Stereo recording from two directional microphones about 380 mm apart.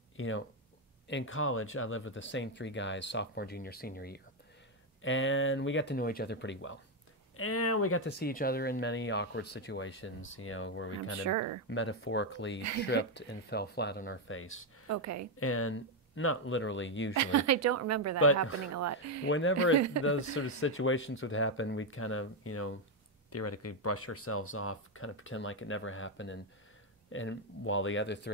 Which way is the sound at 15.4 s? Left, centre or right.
Left.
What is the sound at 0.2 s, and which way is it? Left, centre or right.
Speech, left.